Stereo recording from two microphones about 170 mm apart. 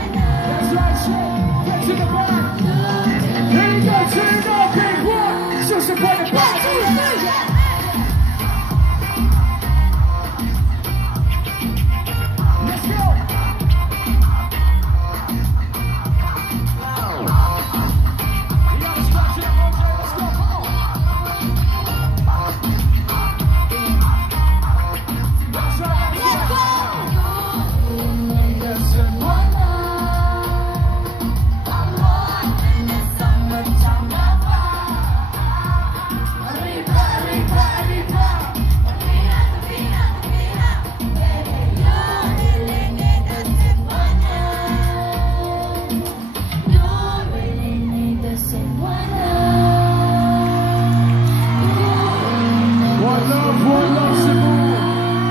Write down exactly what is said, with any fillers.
That's right, shit. Get to the back. Here you go, turn it up, big one. Just a point of back. Let's go. You gotta scratch it up, okay? Let's go, come on. That's right, let's go. One love, one love, Simone.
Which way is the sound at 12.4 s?
40° right (ahead or behind).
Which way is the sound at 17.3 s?
30° right (ahead or behind).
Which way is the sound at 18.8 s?
35° right (ahead or behind).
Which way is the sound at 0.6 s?
40° right (ahead or behind).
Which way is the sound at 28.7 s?
35° right (ahead or behind).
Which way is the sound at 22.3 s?
35° right (ahead or behind).